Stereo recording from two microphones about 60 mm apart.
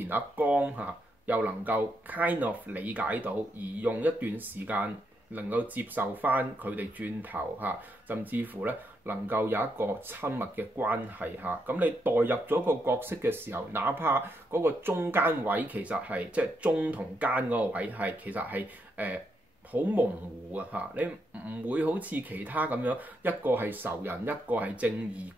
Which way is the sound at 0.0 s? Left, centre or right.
Right.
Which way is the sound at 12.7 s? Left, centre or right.
Right.